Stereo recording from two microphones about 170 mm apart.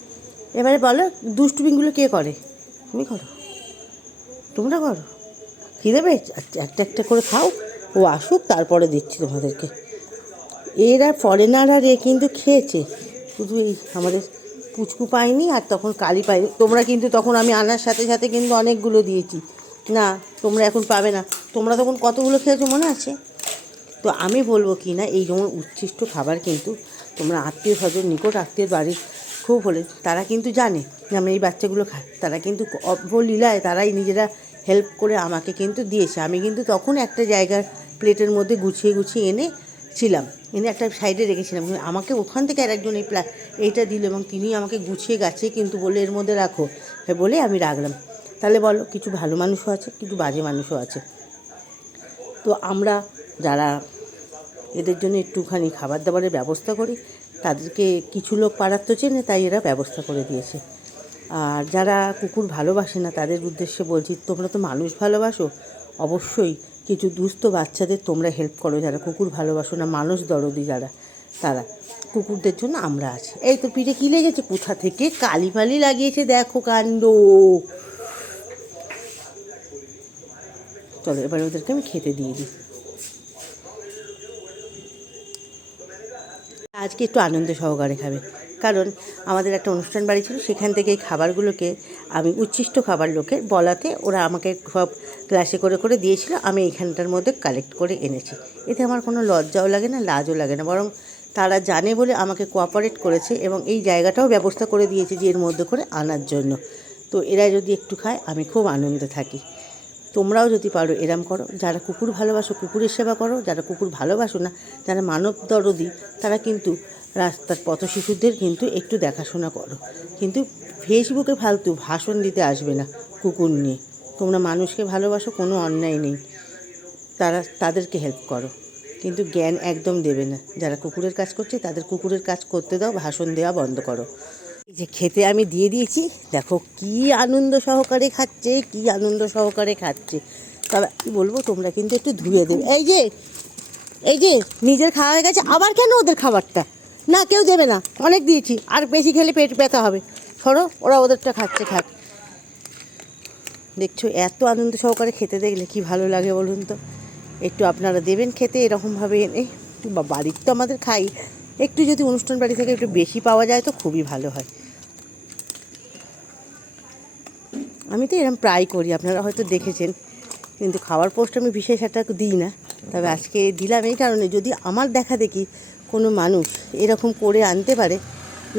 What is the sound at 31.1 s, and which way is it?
Speech, 15° left (ahead or behind).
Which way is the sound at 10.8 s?
20° left (ahead or behind).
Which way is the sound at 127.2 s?
Centre (ahead or behind).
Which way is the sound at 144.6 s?
15° left (ahead or behind).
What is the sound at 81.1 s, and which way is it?
Speech, 15° left (ahead or behind).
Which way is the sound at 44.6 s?
Centre (ahead or behind).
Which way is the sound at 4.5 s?
5° left (ahead or behind).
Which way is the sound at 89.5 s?
5° right (ahead or behind).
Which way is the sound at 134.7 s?
5° left (ahead or behind).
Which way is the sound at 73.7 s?
25° left (ahead or behind).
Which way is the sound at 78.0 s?
10° left (ahead or behind).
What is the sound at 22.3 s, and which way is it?
Speech, 5° left (ahead or behind).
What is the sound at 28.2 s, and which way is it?
Speech, 5° left (ahead or behind).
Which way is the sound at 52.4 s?
15° left (ahead or behind).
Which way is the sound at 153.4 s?
Centre (ahead or behind).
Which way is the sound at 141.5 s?
20° left (ahead or behind).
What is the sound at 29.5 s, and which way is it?
Speech, 5° left (ahead or behind).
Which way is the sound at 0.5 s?
15° left (ahead or behind).